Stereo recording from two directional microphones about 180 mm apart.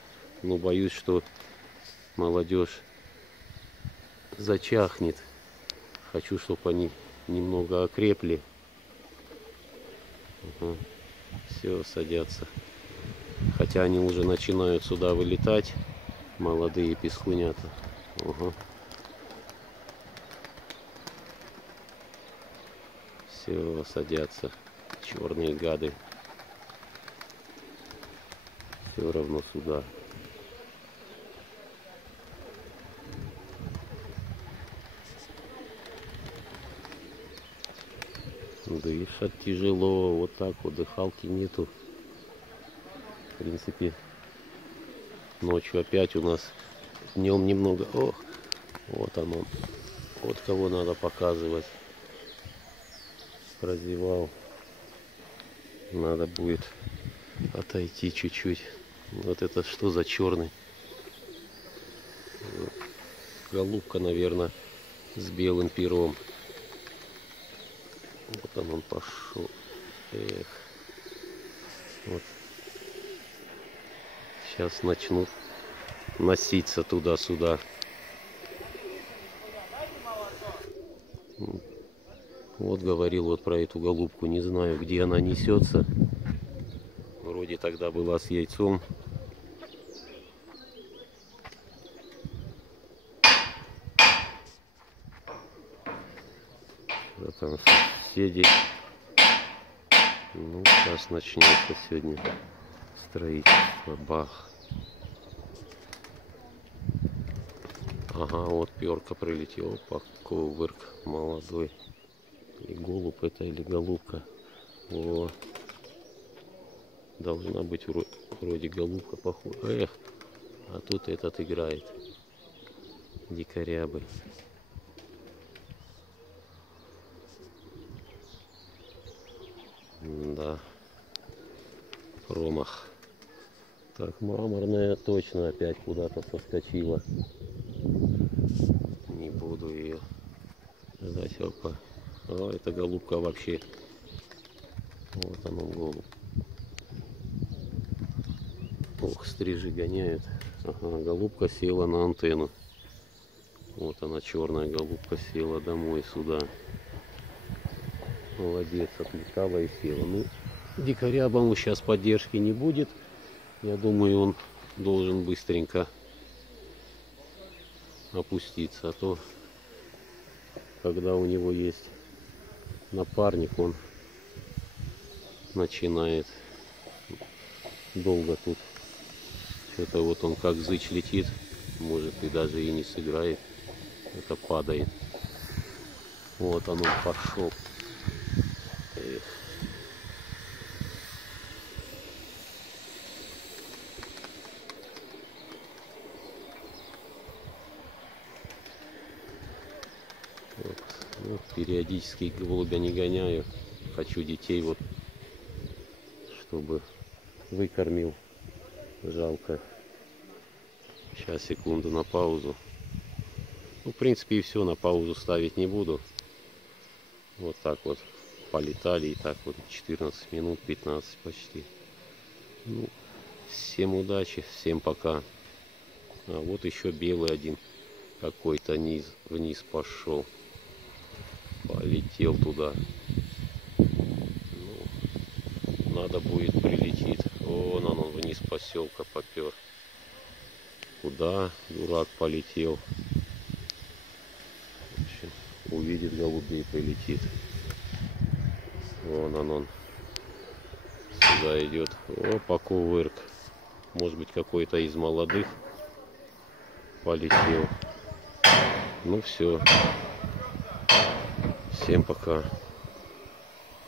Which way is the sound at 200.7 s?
Centre (ahead or behind).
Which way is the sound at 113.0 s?
30° left (ahead or behind).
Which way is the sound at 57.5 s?
Centre (ahead or behind).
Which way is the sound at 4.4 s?
Centre (ahead or behind).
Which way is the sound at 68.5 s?
10° left (ahead or behind).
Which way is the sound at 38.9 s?
10° left (ahead or behind).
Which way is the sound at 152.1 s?
Centre (ahead or behind).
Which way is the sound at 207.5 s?
15° left (ahead or behind).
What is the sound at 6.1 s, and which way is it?
Speech, 5° right (ahead or behind).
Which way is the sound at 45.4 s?
5° right (ahead or behind).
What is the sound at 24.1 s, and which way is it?
Speech, 5° left (ahead or behind).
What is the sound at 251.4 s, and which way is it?
Speech, centre (ahead or behind).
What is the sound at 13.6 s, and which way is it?
Speech, 5° left (ahead or behind).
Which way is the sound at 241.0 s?
5° left (ahead or behind).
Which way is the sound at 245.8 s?
15° left (ahead or behind).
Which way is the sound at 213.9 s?
Centre (ahead or behind).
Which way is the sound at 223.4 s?
5° left (ahead or behind).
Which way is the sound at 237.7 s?
5° left (ahead or behind).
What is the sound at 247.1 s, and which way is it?
Speech, 5° left (ahead or behind).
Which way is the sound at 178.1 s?
20° left (ahead or behind).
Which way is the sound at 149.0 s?
Centre (ahead or behind).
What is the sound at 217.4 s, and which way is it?
Speech, 5° left (ahead or behind).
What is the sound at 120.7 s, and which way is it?
Speech, centre (ahead or behind).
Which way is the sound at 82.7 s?
Centre (ahead or behind).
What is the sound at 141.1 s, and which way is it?
Speech, centre (ahead or behind).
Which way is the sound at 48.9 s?
5° left (ahead or behind).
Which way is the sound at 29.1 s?
15° left (ahead or behind).